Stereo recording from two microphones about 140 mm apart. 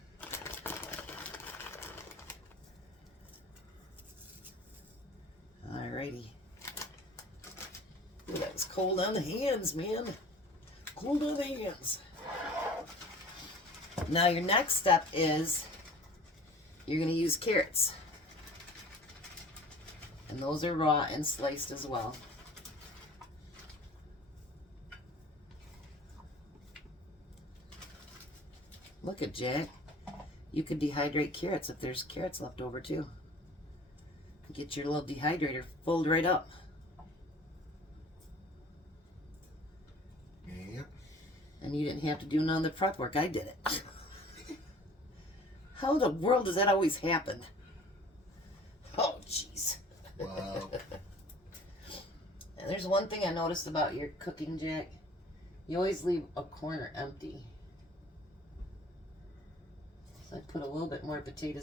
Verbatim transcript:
Alrighty. Ooh, that was cold on the hands, man. Cold on the hands. Now your next step is you're going to use carrots. And those are raw and sliced as well. Look at Jack. You could dehydrate carrots if there's carrots left over too. Get your little dehydrator filled right up. Yep. And you didn't have to do none of the prep work. I did it. How in the world does that always happen? Oh, jeez. Wow. And there's one thing I noticed about your cooking, Jack. You always leave a corner empty. So I put a little bit more potatoes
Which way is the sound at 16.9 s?
40° left (ahead or behind).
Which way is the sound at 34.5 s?
40° left (ahead or behind).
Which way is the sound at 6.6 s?
20° left (ahead or behind).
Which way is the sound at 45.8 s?
40° left (ahead or behind).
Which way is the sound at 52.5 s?
40° left (ahead or behind).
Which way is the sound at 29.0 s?
40° left (ahead or behind).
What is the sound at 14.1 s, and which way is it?
Speech, 45° left (ahead or behind).